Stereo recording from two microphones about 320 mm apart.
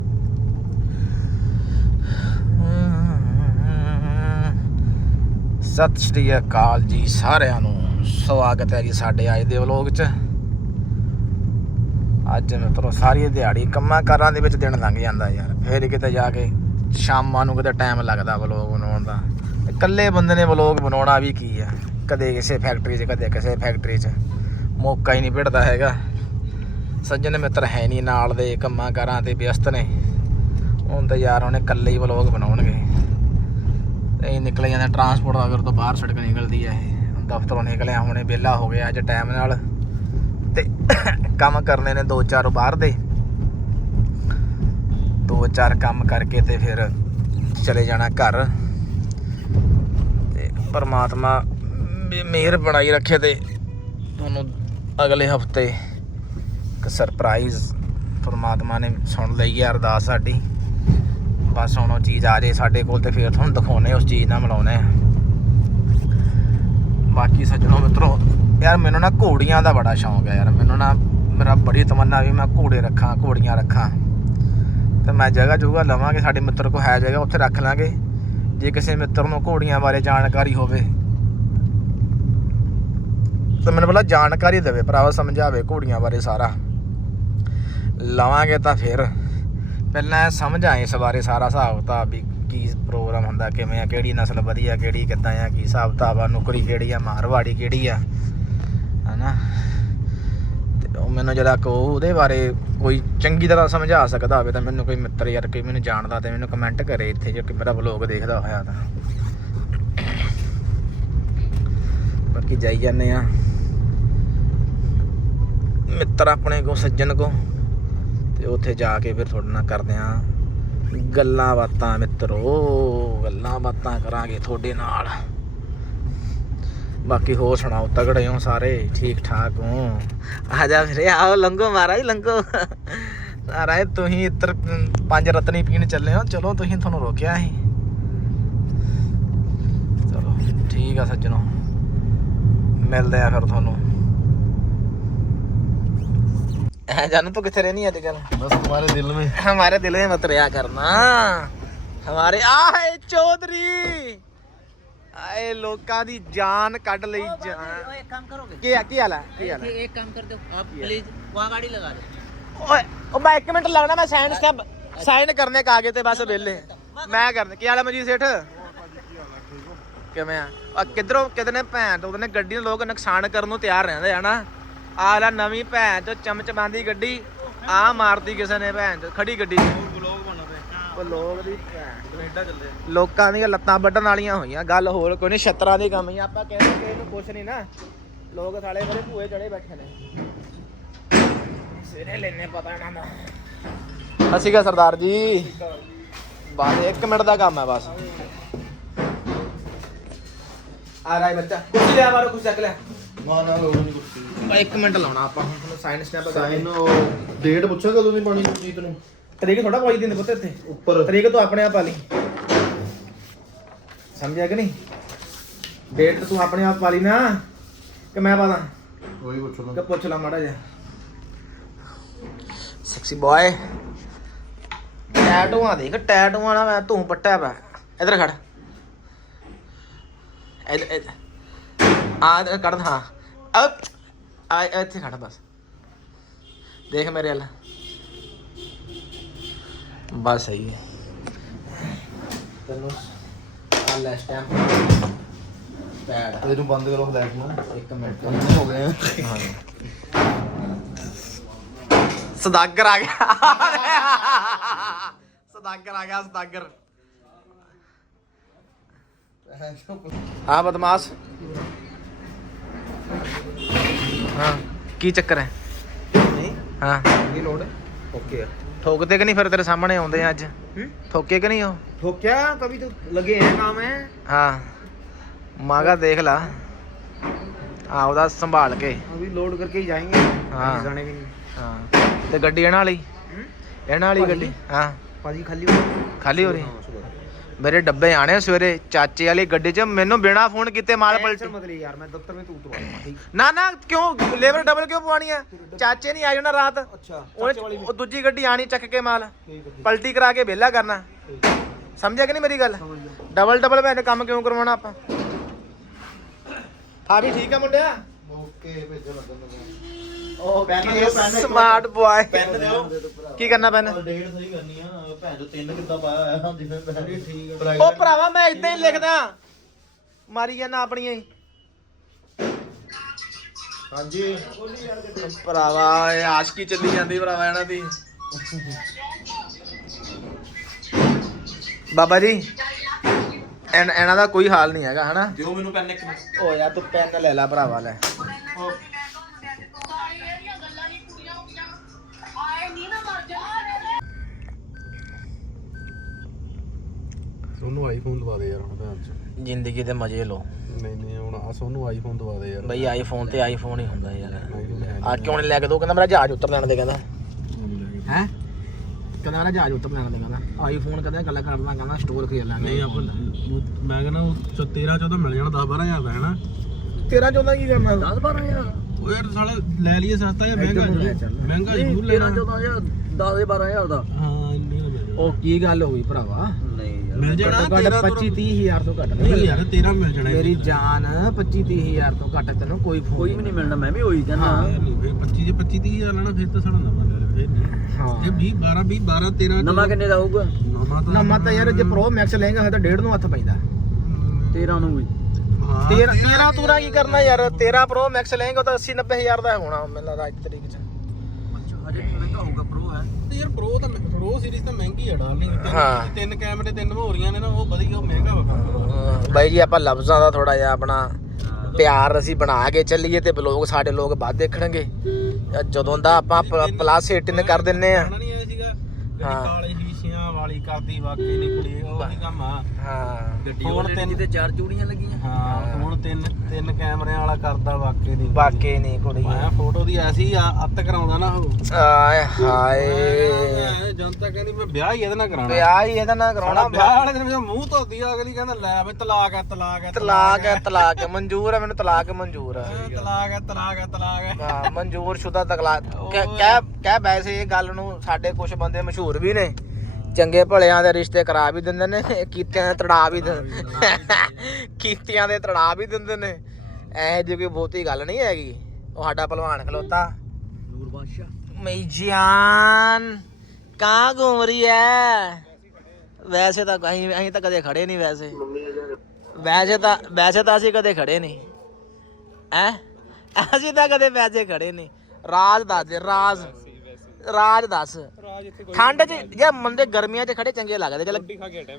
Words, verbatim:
ਸਤਿ ਸ਼੍ਰੀ ਅਕਾਲ ਜੀ ਸਾਰਿਆਂ ਨੂੰ, ਸਵਾਗਤ ਹੈ ਜੀ ਸਾਡੇ ਅੱਜ ਦੇ ਵਲੋਗ 'ਚ। ਅੱਜ ਮਿੱਤਰੋ ਸਾਰੀ ਦਿਹਾੜੀ ਕੰਮਾਂ ਕਾਰਾਂ ਦੇ ਵਿੱਚ ਦਿਨ ਲੰਘ ਜਾਂਦਾ ਯਾਰ, ਫਿਰ ਕਿਤੇ ਜਾ ਕੇ ਸ਼ਾਮਾਂ ਨੂੰ ਕਿਤੇ ਟਾਈਮ ਲੱਗਦਾ ਵਲੋਗ ਬਣਾਉਣ ਦਾ। ਇਕੱਲੇ ਬੰਦੇ ਨੇ ਵਲੋਗ ਬਣਾਉਣਾ ਵੀ ਕੀ ਆ, ਕਦੇ ਕਿਸੇ ਫੈਕਟਰੀ 'ਚ ਕਦੇ ਕਿਸੇ ਫੈਕਟਰੀ 'ਚ, ਮੌਕਾ ਹੀ ਨਹੀਂ ਭਿੜਦਾ ਹੈਗਾ। ਸੱਜਣ ਮਿੱਤਰ ਹੈ ਨਹੀਂ ਨਾਲ ਦੇ, ਕੰਮਾਂ ਕਾਰਾਂ 'ਤੇ ਵਿਅਸਤ ਨੇ। ਹੁਣ ਤਾਂ ਯਾਰ ਉਹਨੇ ਇਕੱਲੇ ਹੀ ਵਲੋਗ ਬਣਾਉਣਗੇ। ਇਹ ਨਿਕਲ ਜਾਂਦਾ ਟਰਾਂਸਪੋਰਟ ਅਗਰ ਤੋਂ ਬਾਹਰ ਸੜਕ ਨਿਕਲਦੀ ਹੈ। ਇਹ ਦਫ਼ਤਰੋਂ ਨਿਕਲਿਆ, ਹੁਣੇ ਵਿਹਲਾ ਹੋ ਗਿਆ ਅੱਜ ਟਾਈਮ ਨਾਲ, ਤੇ ਕੰਮ ਕਰਨੇ ਨੇ ਦੋ ਚਾਰ ਬਾਹਰ ਦੇ। ਦੋ ਚਾਰ ਕੰਮ ਕਰਕੇ ਤੇ ਫਿਰ ਚਲੇ ਜਾਣਾ ਘਰ। ਤੇ ਪਰਮਾਤਮਾ ਮਿਹਰ ਬਣਾਈ ਰੱਖੇ ਤੇ ਤੁਹਾਨੂੰ ਅਗਲੇ ਹਫ਼ਤੇ ਇੱਕ ਸਰਪ੍ਰਾਈਜ਼ ਪਰਮਾਤਮਾ ਨੇ ਸੁਣ ਲਈ ਹੈ ਅਰਦਾਸ ਸਾਡੀ। ਬਸ ਹੁਣ ਉਹ ਚੀਜ਼ ਆ ਜਾਏ ਸਾਡੇ ਕੋਲ ਤੇ ਫਿਰ ਤੁਹਾਨੂੰ ਦਿਖਾਉਣੇ, ਉਸ ਚੀਜ਼ ਨਾਲ ਮਿਲਾਉਣੇ ਆ। ਬਾਕੀ ਸੱਜਣੋ ਮਿੱਤਰੋ, ਯਾਰ ਮੈਨੂੰ ਨਾ ਘੋੜੀਆਂ ਦਾ ਬੜਾ ਸ਼ੌਂਕ ਹੈ ਯਾਰ। ਮੈਨੂੰ ਨਾ ਮੇਰਾ ਬੜੀ ਤਮੰਨਾ ਵੀ ਮੈਂ ਘੋੜੇ ਰੱਖਾਂ, ਘੋੜੀਆਂ ਰੱਖਾਂ। ਤੇ ਮੈਂ ਜਗ੍ਹਾ ਜੁਗ੍ਹਾ ਲਵਾਂਗੇ, ਸਾਡੇ ਮਿੱਤਰ ਕੋਲ ਹੈ ਜਗ੍ਹਾ, ਉੱਥੇ ਰੱਖ ਲਾਂਗੇ। ਜੇ ਕਿਸੇ ਮਿੱਤਰ ਨੂੰ ਘੋੜੀਆਂ ਬਾਰੇ ਜਾਣਕਾਰੀ ਹੋਵੇ ਤਾਂ ਮੈਨੂੰ ਪਹਿਲਾਂ ਜਾਣਕਾਰੀ ਦੇਵੇ ਭਰਾਵਾ, ਸਮਝਾਵੇ ਘੋੜੀਆਂ ਬਾਰੇ ਸਾਰਾ। ਲਵਾਂਗੇ ਤਾਂ ਫਿਰ ਪਹਿਲਾਂ ਸਮਝ ਆਏ ਇਸ ਬਾਰੇ ਸਾਰਾ ਹਿਸਾਬ ਕਿਤਾਬ ਵੀ ਕੀ ਪ੍ਰੋਗਰਾਮ ਹੁੰਦਾ, ਕਿਵੇਂ ਆ, ਕਿਹੜੀ ਨਸਲ ਵਧੀਆ, ਕਿਹੜੀ ਕਿੱਦਾਂ ਆ, ਕੀ ਹਿਸਾਬ ਕਿਤਾਬ ਆ, ਨੁਕਰੀ ਕਿਹੜੀ ਆ, ਮਾਰਵਾੜੀ ਕਿਹੜੀ ਆ, ਹੈ ਨਾ। ਅਤੇ ਉਹ ਮੈਨੂੰ ਜਿਹੜਾ ਕੋ ਉਹਦੇ ਬਾਰੇ ਕੋਈ ਚੰਗੀ ਤਰ੍ਹਾਂ ਸਮਝਾ ਸਕਦਾ ਹੋਵੇ ਤਾਂ ਮੈਨੂੰ ਕੋਈ ਮਿੱਤਰ ਯਾਰ ਕੋਈ ਮੈਨੂੰ ਜਾਣਦਾ ਤਾਂ ਮੈਨੂੰ ਕਮੈਂਟ ਕਰੇ ਇੱਥੇ, ਜੇ ਮੇਰਾ ਵਲੋਗ ਦੇਖਦਾ ਹੋਇਆ ਤਾਂ। ਬਾਕੀ ਜਾਈ ਜਾਂਦੇ ਆ ਮਿੱਤਰ ਆਪਣੇ ਕੋ, ਸੱਜਣ ਕੋ, ਤੇ ਉੱਥੇ ਜਾ ਕੇ ਫਿਰ ਤੁਹਾਡੇ ਨਾਲ ਕਰਦੇ ਹਾਂ ਗੱਲਾਂ ਬਾਤਾਂ ਮਿੱਤਰੋ, ਗੱਲਾਂ ਬਾਤਾਂ ਕਰਾਂਗੇ ਤੁਹਾਡੇ ਨਾਲ। ਬਾਕੀ ਹੋਰ ਸੁਣਾਓ, ਤਗੜੇ ਹੋ ਸਾਰੇ, ਠੀਕ ਠਾਕ ਹੋ? ਆ ਜਾ ਫਿਰ, ਆਓ ਲੰਘੋ ਮਹਾਰਾਜ ਲੰਘੋ। ਮਹਾਰਾਜ ਤੁਸੀਂ ਇੱਧਰ ਪੰਜ ਰਤਨੀ ਪੀਣ ਚੱਲੇ ਹੋ, ਚਲੋ ਤੁਸੀਂ ਤੁਹਾਨੂੰ ਰੋਕਿਆ ਸੀ। ਚਲੋ ਠੀਕ ਆ ਸੱਜਣੋ, ਮਿਲਦੇ ਆ ਫਿਰ ਤੁਹਾਨੂੰ। जानू तो किथे रहनी आजकल? बस हमारे दिल में, हमारे दिल में मत रहा करना। हमारे आए चौधरी आए लोकां दी जान कट लई जान। एक काम करोगे क्या? क्या हाल है? क्या हाल है? एक काम कर दो आप प्लीज, वहां गाड़ी लगा दो। ओए ओ मैं एक मिनट लगना, मैं साइन से साइन करने का आगे ते बस वेले मैं करने। क्या हाल है मजीद सेठ? किवें आ? किधरों कितने भैन तो ने गड्डी लोग नुकसान करन नूं तैयार रहंदे है ना। आ ला नवी भैन चो चमचमांदी गड्डी आ मारती किसी ने भैन चो खड़ी गड्डी। लोकां दी लत्तां वड्डण वालियां होईयां, गल होर कोई नहीं, छत्तरां दी कमी। आपां कहंदे कि इहनूं कुछ नहीं ना, लोग साले बड़े भूए चढ़े बैठे ने, सिरे लेने पता इन्हां दा। अस्सी का सरदार जी बस एक मिनट दा काम है बस। आ रहा है बच्चा, कुर्सी ले आ बाहर, कुर्सी चक ले। एक मिनट लाउणा आपां हुण साइन स्टैंप साइन। डेट पुछा कदों दी पानी जीत नूं? तरीक थोड़ा पाई दिंदे पुੱਤ ਇੱਥੇ ਉੱਪਰ, तरीक तो अपने आप पा ली, समझिया कि नहीं? डेट तू अपने आप पा ली ना कि मैं पादा? कोई पुछ लो कि पुछ ला माड़ा जा। सेक्सी बॉय टैटूआं देख, टैटूआं ना मैं तू पट्टिया पा। इधर खड़, इधर आ कड़, हाँ अब ਇੱਥੇ ਖੜਾ ਬਸ, ਦੇਖ ਮੇਰੇ ਵੱਲ ਬਸ। ਸਹੀ ਹੈ ਤੈਨੂੰ ਆ ਲੈ ਸਟੈਂਪ ਪੈਡ, ਇਹਨੂੰ ਬੰਦ ਕਰੋ ਫਲੈਸ਼ ਨੂੰ। ਇੱਕ ਮਿੰਟ ਹੋ ਗਏ ਹਾਂ, ਸਦਾਗਰ ਆ ਗਿਆ, ਸਦਾਗਰ ਆ ਗਿਆ, ਸਦਾਗਰ। हाँ बदमाश हाँ की चक्कर है नहीं हाँ ये लोड ओके है ठोकते कि नहीं फिर तेरे सामने आउंदे हैं अज ठोके कि नहीं हो ठोक्या तभी तो लगे हैं काम है हाँ मागा देख ला हाँ उदा संभाल के अभी लोड करके ही जाएंगे हाँ जाने भी हाँ ते गड्डी एना वाली एना वाली गड्डी हाँ भाजी खाली खाली हो रही मेरे डब्बे आने सवेरे चाचे वाली गड्डी च मैनू बिना फोन किते माल पलटी मत ले यार मैं दफ्तर में तू उतरवा ठीक ना ना क्यों लेबर डबल क्यों पवानी है चाचे नहीं आई ना रात अच्छा वो दूजी गड्डी आनी चक के माल पलटी करा के वेला करना समझा कि नहीं मेरी गल डबल डबल मैंने काम क्यों करवाना आप हाँ भी ठीक है मुंडिया ओके भेजो लगन स्मार्ट बॉय की करना पैन डेढ़ सही करनी है भैन जो तीन कितना पाया है जिवें बैटरी ठीक है ओ भरावा मैं इदां ही लिखदा मारी जाना अपनी ही हां जी भरावा आशिकी चली जांदी भरावा इहनां दी बाबा जी इहनां दा कोई हाल नहीं हैगा है ना जो मैनू पैन एक ओ यार तू पैन ले ला भरावा ले सोनू आईफोन दवा दे यार ਹੁਣ ਭੈਣ ਚ ਜ਼ਿੰਦਗੀ ਦੇ ਮਜ਼ੇ ਲੋ ਨਹੀਂ ਨਹੀਂ ਹੁਣ ਆ ਸੋਨੂ ਆਈਫੋਨ ਦਵਾ ਦੇ ਯਾਰ ਬਈ ਆਈਫੋਨ ਤੇ ਆਈਫੋਨ ਹੀ ਹੁੰਦਾ ਯਾਰ ਆ ਕਿਉਂ ਨਹੀਂ ਲੈ ਕੇ ਦੋ ਕਹਿੰਦਾ ਮੇਰਾ ਜਹਾਜ਼ ਉੱਤਰ ਜਾਣ ਦੇ ਕਹਿੰਦਾ ਹੈ ਕਹਿੰਦਾ ਮੇਰਾ ਜਹਾਜ਼ ਉੱਤਰ ਜਾਣ ਦੇ ਕਹਿੰਦਾ ਆਈਫੋਨ ਕਹਿੰਦਾ ਗੱਲ ਕਰਨਾ ਕਹਿੰਦਾ ਸਟੋਰ ਖਰੀਦ ਲਾਂਗੇ ਨਹੀਂ ਆਪਾਂ ਮੈਂ ਕਹਿੰਦਾ ਤੇਰਾਂ ਚੌਦਾਂ ਮਿਲ ਜਾਣਾ ਦਸ ਬਾਰਾਂ ਹਜ਼ਾਰ ਦਾ ਹੈ ਨਾ ਤੇਰਾਂ ਚੌਦਾਂ ਕੀ ਕਰਨਾ ਦਸ ਬਾਰਾਂ ਹਜ਼ਾਰ ਉਹ ਯਾਰ ਸਾਲਾ ਲੈ ਲਈਏ ਸਸਤਾ ਜਾਂ ਮਹਿੰਗਾ ਮਹਿੰਗਾ ਜ਼ਰੂਰ ਲੈਣਾ ਤੇਰਾਂ ਚੌਦਾਂ ਹਜ਼ਾਰ ਦਸ ਬਾਰਾਂ ਹਜ਼ਾਰ ਦਾ ਹਾਂ ਉਹ ਕੀ ਗੱਲ ਹੋ ਗਈ ਭਰਾਵਾ ਮਿਲ ਜਾਣਾ ਪੱਚੀ ਤੀਹ ਹਜ਼ਾਰ ਤੋਂ ਘੱਟ ਨਹੀਂ ਯਾਰ ਤੇਰਾਂ ਮਿਲ ਜਾਣਾ ਮੇਰੀ ਜਾਨ ਪੱਚੀ ਤੀਹ ਹਜ਼ਾਰ ਤੋਂ ਘੱਟ ਤੈਨੂੰ ਕੋਈ ਕੋਈ ਵੀ ਨਹੀਂ ਮਿਲਣਾ ਮੈਂ ਵੀ ਹੋਈ ਕਹਿੰਦਾ ਪੱਚੀ ਜੇ ਪੱਚੀ ਤੀਹ ਹਜ਼ਾਰ ਲੈਣਾ ਫਿਰ ਤਾਂ ਸਾਡਾ ਨਵਾਂ ਲੈ ਲੈ ਫਿਰ ਹਾਂ ਜੇ ਵੀਹ ਬਾਰਾਂ ਵੀਹ ਬਾਰਾਂ ਤੇਰਾਂ ਨਵਾਂ ਕਿੰਨੇ ਦਾ ਹੋਊਗਾ ਨਵਾਂ ਤਾਂ ਨਵਾਂ ਤਾਂ ਯਾਰ ਜੇ ਪ੍ਰੋ ਮੈਕਸ ਲਏਗਾ ਫਿਰ ਤਾਂ ਡੇਢ ਨੂੰ ਹੱਥ ਪੈਂਦਾ ਤੇਰਾਂ ਨੂੰ ਵੀ ਤੇਰਾਂ ਤੇਰਾਂ ਤੂਰਾ ਕੀ ਕਰਨਾ ਯਾਰ ਤੇਰਾਂ ਪ੍ਰੋ ਮੈਕਸ ਲਏਗਾ ਤਾਂ ਅੱਸੀ ਨੱਬੇ ਹਜ਼ਾਰ ਦਾ ਹੋਣਾ ਮੈਨੂੰ ਲੱਗਦਾ ਅੱਜ ਤਰੀਕ ਚ ਹਜੇ ਮਹਿੰਗਾ ਹੋਊਗਾ ਪ੍ਰੋ ਹੈ ਤੇ ਯਾਰ ਪ੍ਰੋ ਤਾਂ ਪ੍ਰੋ ਸੀਰੀਜ਼ ਤਾਂ ਮਹਿੰਗੀ ਹੈ ਡਾਰਲਿੰਗ ਤਿੰਨ ਕੈਮਰੇ ਤਿੰਨ ਹੋ ਰਹੀਆਂ ਨੇ ਨਾ ਉਹ ਵਧੀਆ ਉਹ ਮਹਿੰਗਾ ਵਾ ਬਾਈ ਜੀ ਆਪਾਂ ਲਫ਼ਜ਼ਾਂ ਦਾ ਥੋੜਾ ਜਿਹਾ ਆਪਣਾ ਪਿਆਰ ਅਸੀਂ ਬਣਾ ਕੇ ਚੱਲੀਏ ਤੇ ਬਲੌਗ ਸਾਡੇ ਲੋਕ ਬਾਅਦ ਦੇਖਣਗੇ ਜਦੋਂ ਦਾ ਆਪਾਂ ਪਲੱਸ ਅਠਾਰਾਂ ਕਰ ਦਿੰਨੇ ਆ ਹਾਂ ਕਾਲੇ ਸ਼ੀਸ਼ਿਆਂ ਵਾਲੀ ਕਰਦੀ ਵਾਕਈ ਨਹੀਂ ਕੁੜੀ ਉਹ ਨਹੀਂ ਕੰਮ ਆ ਹਾਂ ਗੱਡੀ ਹੁਣ ਤਿੰਨ ਤੇ ਚਾਰ ਚੂੜੀਆਂ ਲੱਗੀਆਂ ਹਾਂ ਹੁਣ ਤਿੰਨ ਤਿੰਨ ਕੈਮਰਿਆਂ ਵਾਲਾ ਕਰਦਾ ਵਾਕਈ ਨਹੀਂ ਵਾਕਈ ਨਹੀਂ ਕੁੜੀ ਮੈਂ ਫੋਟੋ ਦੀ ਐਸੀ ਅੱਤ ਕਰਾਉਂਦਾ ਨਾ ਉਹ ਆਏ ਹਾਏ ਜਨਤਾ ਕਹਿੰਦੀ ਮੈਂ ਵਿਆਹ ਹੀ ਇਹਦੇ ਨਾਲ ਕਰਾਉਣਾ ਵਿਆਹ ਹੀ ਇਹਦੇ ਨਾਲ ਕਰਾਉਣਾ ਵਿਆਹ ਵਾਲੇ ਦਿਨ ਮੂੰਹ ਧੋਦੀ ਆ ਅਗਲੀ ਕਹਿੰਦਾ ਲੈ ਬਈ ਤਲਾਕ ਹੈ ਤਲਾਕ ਹੈ ਤਲਾਕ ਹੈ ਤਲਾਕ ਹੈ ਮਨਜ਼ੂਰ ਹੈ ਮੈਨੂੰ ਤਲਾਕ ਮਨਜ਼ੂਰ ਹੈ ਤਲਾਕ ਹੈ ਤਲਾਕ ਹੈ ਤਲਾਕ ਹੈ ਹਾਂ ਮਨਜ਼ੂਰ ਸ਼ੁਦਾ ਤਲਾਕ ਕਹਿ ਕਹਿ ਵੈਸੇ ਇਹ ਗੱਲ ਨੂੰ ਸਾਡੇ ਕੁਝ ਬੰਦੇ ਮਸ਼ਹੂਰ ਵੀ ਨੇ ਚੰਗੇ ਭਲਿਆਂ ਦੇ ਰਿਸ਼ਤੇ ਕਰਾ ਵੀ ਦਿੰਦੇ ਨੇ ਕੀਤਿਆਂ ਦੇ ਤੜਾ ਵੀ ਕੀਤਿਆਂ ਦੇ ਤੜਾ ਵੀ ਦਿੰਦੇ ਨੇ ਇਹ ਜਿਹੀ ਕੋਈ ਬਹੁਤੀ ਗੱਲ ਨਹੀਂ ਹੈਗੀ ਉਹ ਸਾਡਾ ਪਹਿਲਵਾਨ ਖਲੋਤਾ ਨੂਰ ਬਾਦਸ਼ਾਹ ਮੇਰੀ ਜਾਨ ਕਹਾਂ ਘੁੰਮ ਰਹੀ ਹੈ ਵੈਸੇ ਤਾਂ ਅਸੀਂ ਅਸੀਂ ਤਾਂ ਕਦੇ ਖੜੇ ਨਹੀਂ ਵੈਸੇ ਵੈਸੇ ਤਾਂ ਵੈਸੇ ਤਾਂ ਅਸੀਂ ਕਦੇ ਖੜੇ ਨਹੀਂ ਹੈਂ ਅਸੀਂ ਤਾਂ ਕਦੇ ਵੈਸੇ ਖੜੇ ਨਹੀਂ ਰਾਜ ਦੱਸ ਦੇ ਰਾਜ ਰਾਜ ਦੱਸ ਠੰਡ ਚ ਜਾਂ ਬੰਦੇ ਗਰਮੀਆਂ ਚ ਖੜੇ ਚੰਗੇ ਲੱਗਦੇ ਚੱਲ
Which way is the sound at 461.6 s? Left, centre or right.
Centre.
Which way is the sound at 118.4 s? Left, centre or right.
Centre.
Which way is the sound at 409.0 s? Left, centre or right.
Centre.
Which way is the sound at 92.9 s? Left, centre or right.
Centre.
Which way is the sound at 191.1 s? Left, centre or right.
Right.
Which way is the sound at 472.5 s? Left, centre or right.
Centre.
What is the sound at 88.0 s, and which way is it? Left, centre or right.
A man's voice, centre.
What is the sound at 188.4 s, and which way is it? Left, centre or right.
Speech, centre.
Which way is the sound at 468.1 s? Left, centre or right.
Centre.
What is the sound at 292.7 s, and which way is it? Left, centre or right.
Speech, centre.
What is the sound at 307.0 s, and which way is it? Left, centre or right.
A man's voice, left.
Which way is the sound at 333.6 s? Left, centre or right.
Centre.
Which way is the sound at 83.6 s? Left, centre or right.
Centre.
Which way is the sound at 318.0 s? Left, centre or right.
Centre.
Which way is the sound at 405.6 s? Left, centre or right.
Centre.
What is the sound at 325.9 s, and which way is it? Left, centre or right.
Speech, centre.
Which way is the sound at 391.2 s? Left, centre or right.
Right.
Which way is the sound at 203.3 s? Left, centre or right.
Right.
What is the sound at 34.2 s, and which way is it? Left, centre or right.
Speech, centre.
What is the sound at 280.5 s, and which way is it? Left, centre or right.
A man's voice, centre.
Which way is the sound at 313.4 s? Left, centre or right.
Centre.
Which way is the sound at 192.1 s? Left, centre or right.
Centre.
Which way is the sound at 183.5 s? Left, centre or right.
Centre.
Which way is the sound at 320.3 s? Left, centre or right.
Centre.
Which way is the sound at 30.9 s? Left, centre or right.
Centre.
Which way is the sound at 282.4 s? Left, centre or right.
Centre.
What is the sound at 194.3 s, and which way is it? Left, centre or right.
Speech, centre.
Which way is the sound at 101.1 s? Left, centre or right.
Centre.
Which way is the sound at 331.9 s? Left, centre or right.
Centre.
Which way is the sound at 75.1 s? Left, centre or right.
Centre.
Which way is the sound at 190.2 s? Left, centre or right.
Right.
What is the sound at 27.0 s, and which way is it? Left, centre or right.
Speech, centre.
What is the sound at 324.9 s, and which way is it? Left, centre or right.
Speech, left.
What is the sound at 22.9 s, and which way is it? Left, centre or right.
Speech, centre.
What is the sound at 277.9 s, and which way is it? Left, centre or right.
A man's voice, centre.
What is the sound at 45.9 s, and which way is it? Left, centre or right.
Speech, centre.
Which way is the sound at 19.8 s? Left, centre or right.
Centre.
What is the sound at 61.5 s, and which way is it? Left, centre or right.
Speech, centre.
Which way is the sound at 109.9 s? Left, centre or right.
Centre.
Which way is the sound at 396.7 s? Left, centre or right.
Left.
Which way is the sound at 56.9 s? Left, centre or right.
Centre.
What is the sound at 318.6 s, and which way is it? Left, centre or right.
Speech, centre.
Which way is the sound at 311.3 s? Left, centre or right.
Centre.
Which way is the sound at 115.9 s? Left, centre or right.
Centre.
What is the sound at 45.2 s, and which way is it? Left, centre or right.
Speech, centre.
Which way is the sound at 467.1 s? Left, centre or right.
Left.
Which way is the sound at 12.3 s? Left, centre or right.
Centre.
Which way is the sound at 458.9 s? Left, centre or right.
Centre.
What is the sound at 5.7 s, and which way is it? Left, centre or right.
Speech, centre.